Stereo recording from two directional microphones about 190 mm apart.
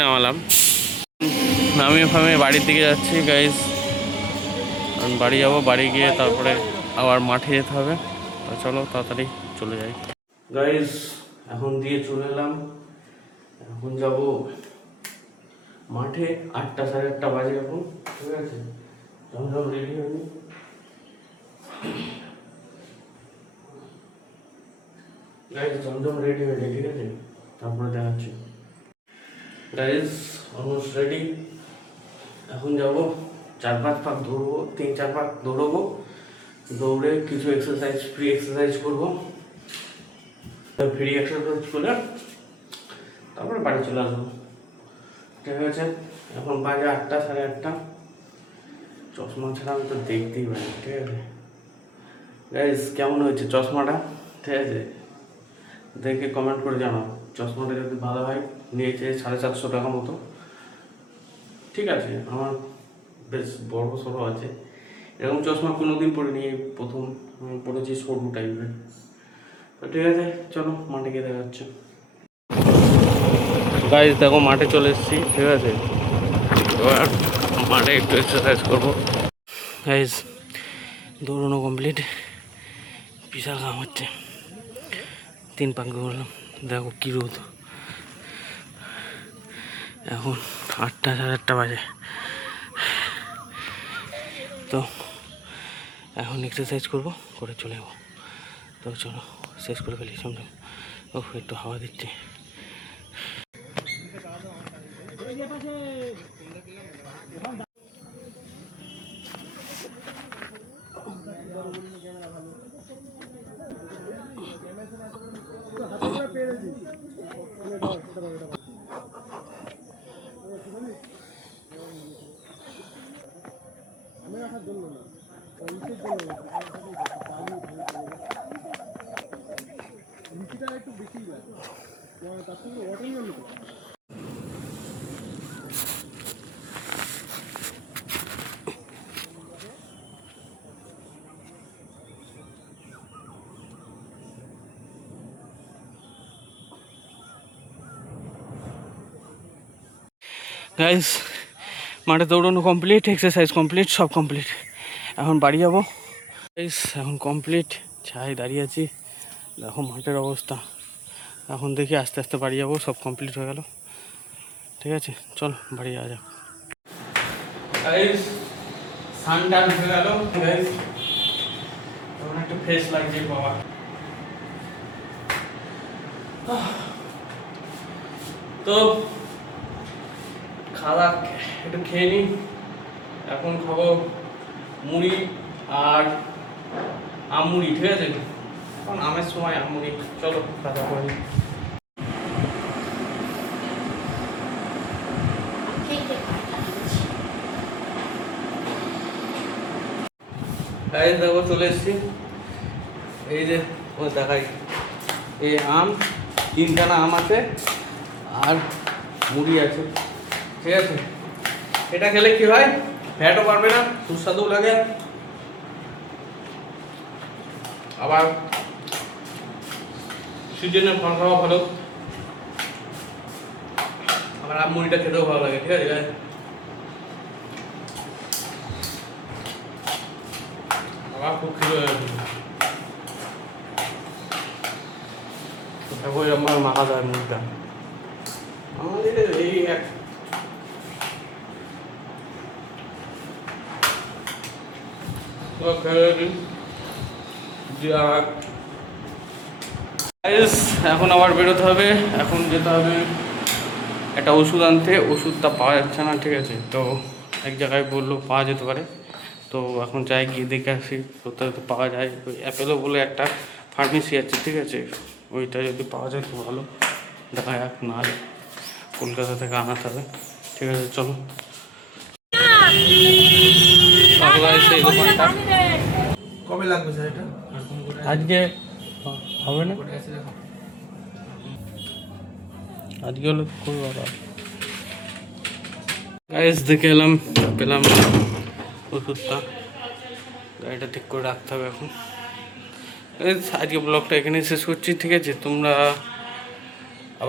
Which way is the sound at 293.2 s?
Centre (ahead or behind).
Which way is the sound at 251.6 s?
Centre (ahead or behind).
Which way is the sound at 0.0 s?
Centre (ahead or behind).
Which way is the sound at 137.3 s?
65° right (ahead or behind).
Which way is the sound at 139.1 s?
55° right (ahead or behind).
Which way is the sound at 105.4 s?
30° left (ahead or behind).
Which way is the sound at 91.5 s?
5° left (ahead or behind).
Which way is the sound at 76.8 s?
5° left (ahead or behind).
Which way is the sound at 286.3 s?
5° left (ahead or behind).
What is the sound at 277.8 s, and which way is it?
A man's voice, 10° left (ahead or behind).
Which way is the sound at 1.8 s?
5° left (ahead or behind).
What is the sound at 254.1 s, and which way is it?
A man's voice, 5° left (ahead or behind).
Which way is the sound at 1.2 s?
55° left (ahead or behind).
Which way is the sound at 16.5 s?
Centre (ahead or behind).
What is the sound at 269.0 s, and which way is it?
A man's voice, 5° left (ahead or behind).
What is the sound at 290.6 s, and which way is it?
Speech, 5° right (ahead or behind).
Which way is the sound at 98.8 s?
Centre (ahead or behind).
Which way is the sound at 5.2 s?
5° right (ahead or behind).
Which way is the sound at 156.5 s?
Centre (ahead or behind).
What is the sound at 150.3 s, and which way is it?
Speech, 5° left (ahead or behind).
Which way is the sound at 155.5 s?
15° right (ahead or behind).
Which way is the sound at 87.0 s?
15° left (ahead or behind).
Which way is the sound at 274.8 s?
20° left (ahead or behind).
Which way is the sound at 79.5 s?
Centre (ahead or behind).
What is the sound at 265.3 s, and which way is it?
A man's voice, centre (ahead or behind).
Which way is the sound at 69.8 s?
5° right (ahead or behind).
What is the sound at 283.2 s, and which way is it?
Speech, centre (ahead or behind).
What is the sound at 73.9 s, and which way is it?
Speech, centre (ahead or behind).